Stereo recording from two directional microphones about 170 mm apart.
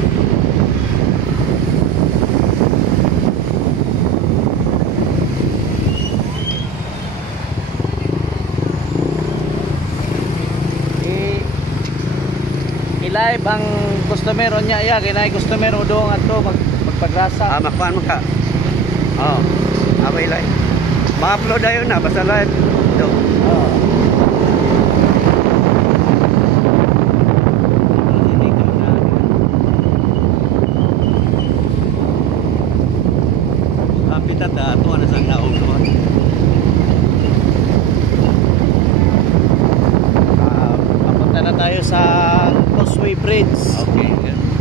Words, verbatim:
I-live ang customer o niya ya, kinay customer o doon ato mag, magpagrasa. Ah, makuhaan mo ka. Oo. Oh, away live. Ma-upload na yun na, basta live. Doon. Oo. Oh. Kapitat na ito, ano saan naong doon. Papunta na tayo sa Causeway Bridge. Okay.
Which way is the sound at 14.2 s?
30° left (ahead or behind).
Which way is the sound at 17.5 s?
20° left (ahead or behind).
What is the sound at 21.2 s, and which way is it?
Speech, 15° left (ahead or behind).